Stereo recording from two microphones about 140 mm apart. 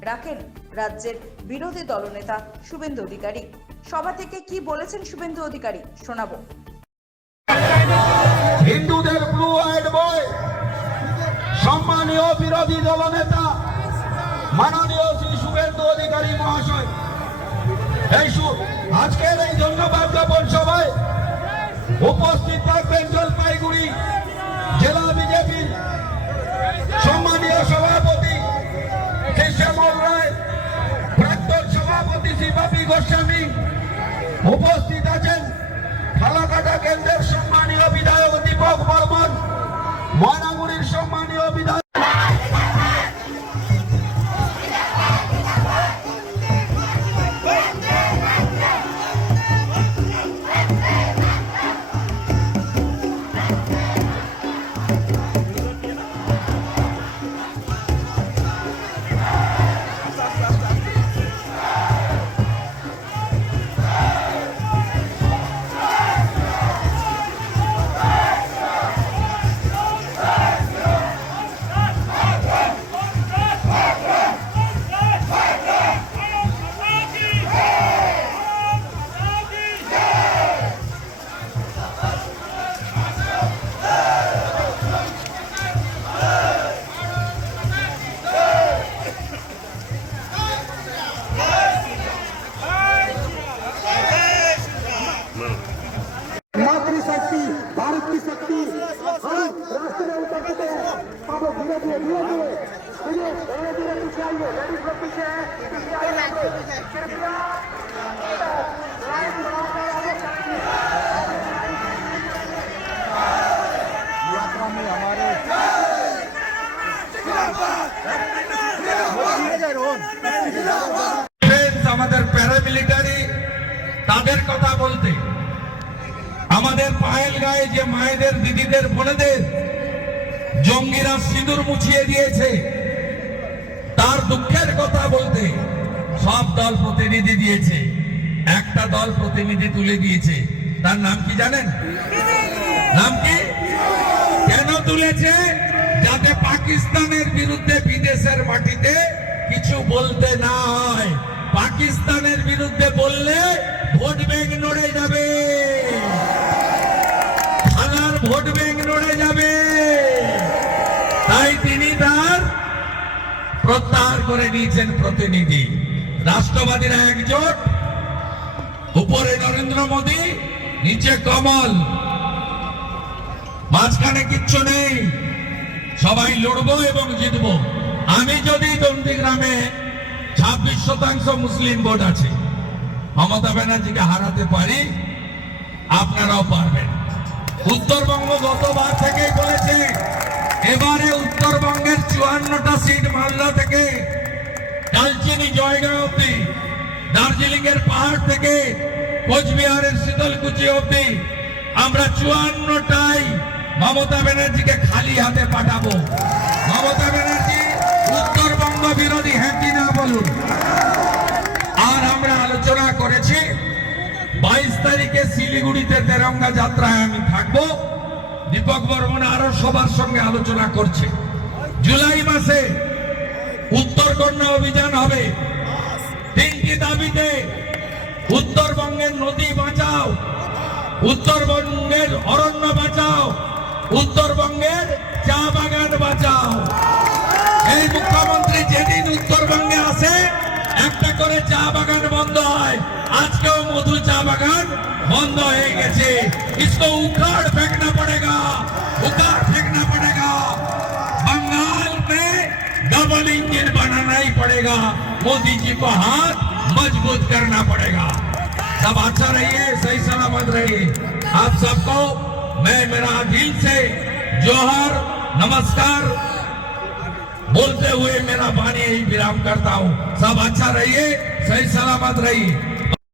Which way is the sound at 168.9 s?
40° right (ahead or behind).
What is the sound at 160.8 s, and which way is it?
Music, 85° right.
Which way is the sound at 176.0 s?
70° right (ahead or behind).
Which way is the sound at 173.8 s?
65° right (ahead or behind).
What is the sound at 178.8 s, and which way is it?
A man's voice, 35° right (ahead or behind).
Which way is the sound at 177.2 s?
40° right (ahead or behind).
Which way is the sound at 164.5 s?
35° right (ahead or behind).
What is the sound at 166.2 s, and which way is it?
A man's voice, 35° right (ahead or behind).